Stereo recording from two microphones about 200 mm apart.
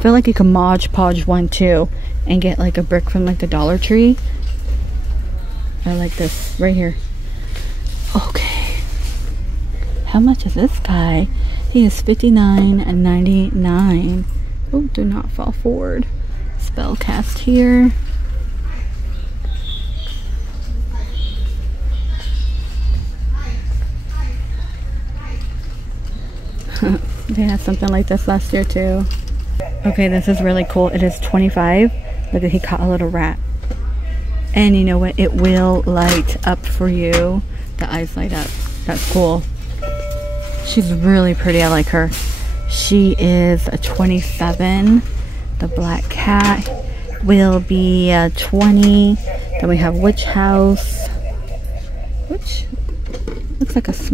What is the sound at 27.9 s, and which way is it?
Speech, 20° right (ahead or behind).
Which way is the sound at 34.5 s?
10° right (ahead or behind).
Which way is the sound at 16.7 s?
25° right (ahead or behind).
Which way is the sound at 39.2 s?
25° right (ahead or behind).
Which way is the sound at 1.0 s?
Centre (ahead or behind).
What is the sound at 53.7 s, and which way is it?
Speech, 10° right (ahead or behind).